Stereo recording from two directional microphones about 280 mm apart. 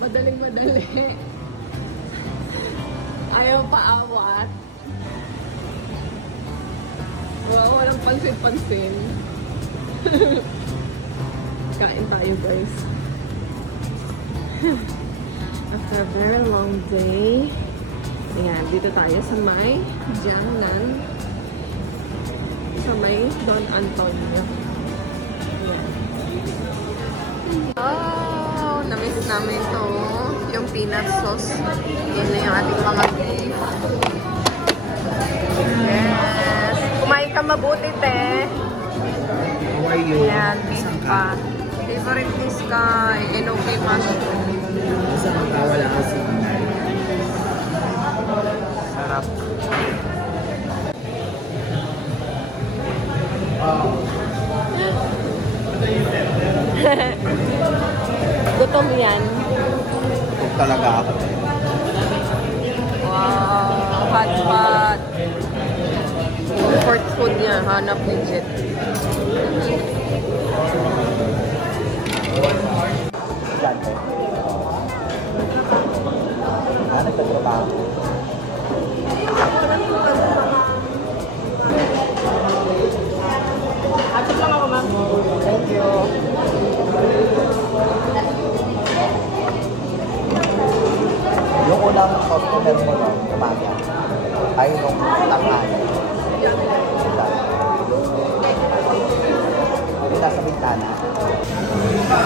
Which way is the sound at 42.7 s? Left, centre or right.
Centre.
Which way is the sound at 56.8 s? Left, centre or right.
Right.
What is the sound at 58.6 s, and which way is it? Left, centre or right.
Speech, right.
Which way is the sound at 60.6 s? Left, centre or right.
Centre.